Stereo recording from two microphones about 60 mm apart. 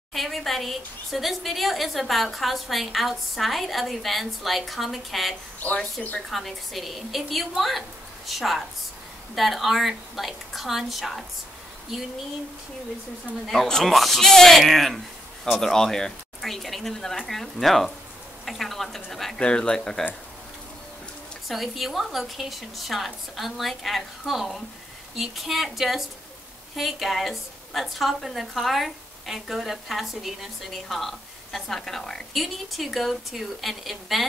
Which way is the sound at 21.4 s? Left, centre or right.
Centre.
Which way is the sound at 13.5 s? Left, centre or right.
Centre.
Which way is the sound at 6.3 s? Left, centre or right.
Centre.